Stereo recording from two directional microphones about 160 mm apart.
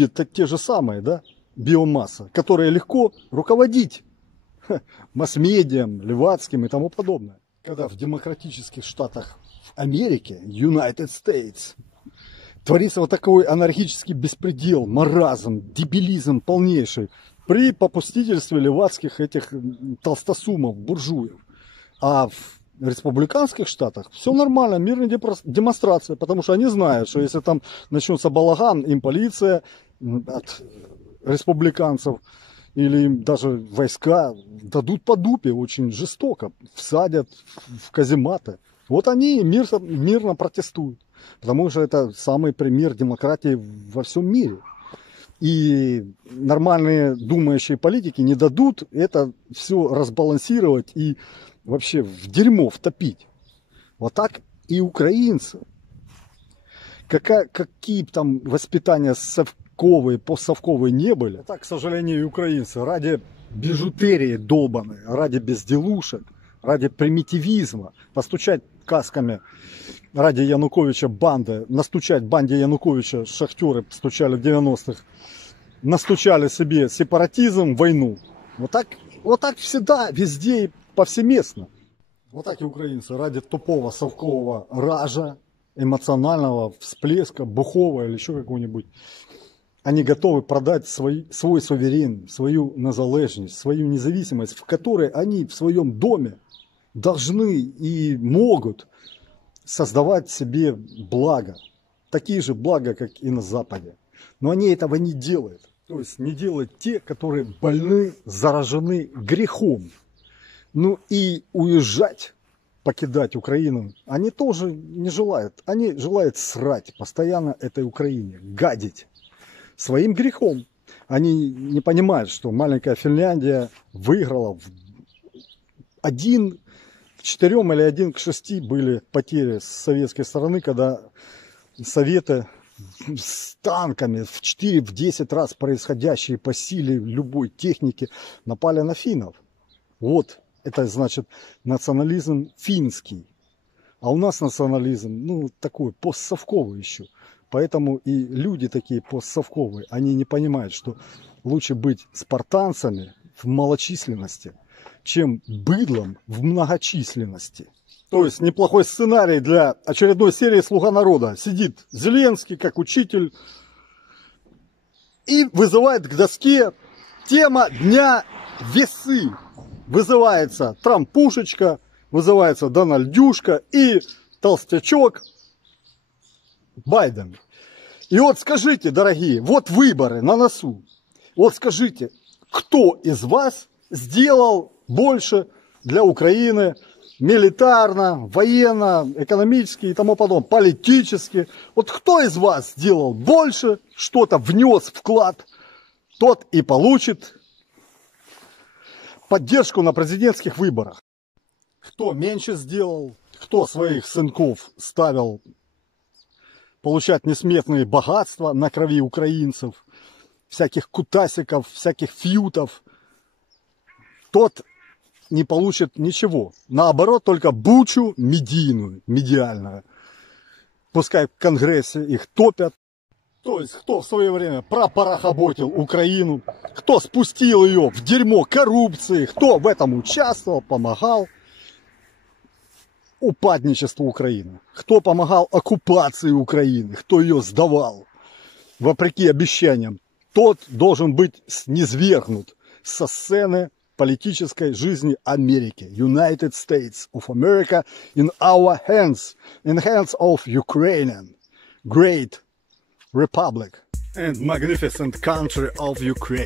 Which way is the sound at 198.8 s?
25° left (ahead or behind).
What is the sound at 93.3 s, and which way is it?
A man's voice, 25° left (ahead or behind).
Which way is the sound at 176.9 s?
25° left (ahead or behind).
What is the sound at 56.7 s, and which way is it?
Speech, 25° left (ahead or behind).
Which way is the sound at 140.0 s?
20° left (ahead or behind).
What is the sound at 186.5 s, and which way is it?
A man's voice, 25° left (ahead or behind).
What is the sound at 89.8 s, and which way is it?
A man's voice, 20° left (ahead or behind).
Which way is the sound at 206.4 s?
30° left (ahead or behind).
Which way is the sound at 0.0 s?
25° left (ahead or behind).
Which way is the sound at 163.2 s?
30° left (ahead or behind).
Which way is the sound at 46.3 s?
5° left (ahead or behind).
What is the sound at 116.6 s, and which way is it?
Speech, 20° left (ahead or behind).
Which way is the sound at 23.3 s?
30° left (ahead or behind).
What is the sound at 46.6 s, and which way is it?
Speech, 25° left (ahead or behind).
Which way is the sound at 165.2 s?
25° left (ahead or behind).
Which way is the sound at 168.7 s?
25° left (ahead or behind).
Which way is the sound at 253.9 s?
Centre (ahead or behind).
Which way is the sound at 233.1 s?
25° left (ahead or behind).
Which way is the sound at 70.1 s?
20° left (ahead or behind).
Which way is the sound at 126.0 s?
25° left (ahead or behind).